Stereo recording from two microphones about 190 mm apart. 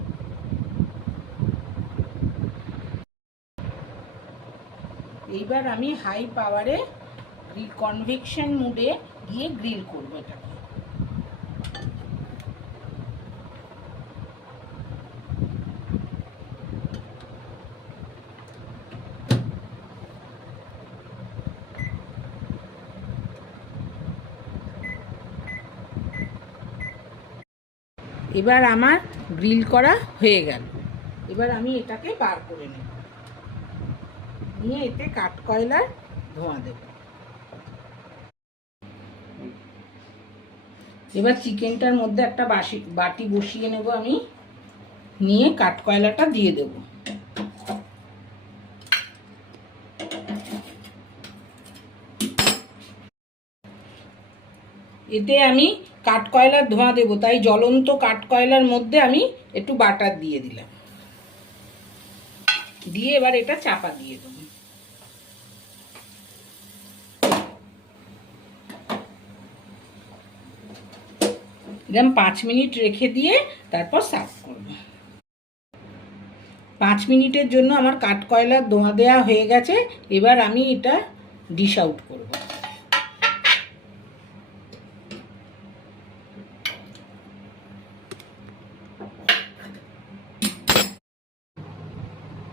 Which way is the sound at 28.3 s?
70° left (ahead or behind).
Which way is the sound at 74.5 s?
50° left (ahead or behind).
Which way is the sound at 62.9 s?
50° left (ahead or behind).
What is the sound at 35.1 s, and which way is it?
Speech, 55° left (ahead or behind).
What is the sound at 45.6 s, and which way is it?
Speech, 65° left (ahead or behind).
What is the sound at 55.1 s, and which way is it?
Speech, 45° left (ahead or behind).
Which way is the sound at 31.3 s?
60° left (ahead or behind).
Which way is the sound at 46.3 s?
65° left (ahead or behind).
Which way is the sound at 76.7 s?
65° left (ahead or behind).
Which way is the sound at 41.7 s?
60° left (ahead or behind).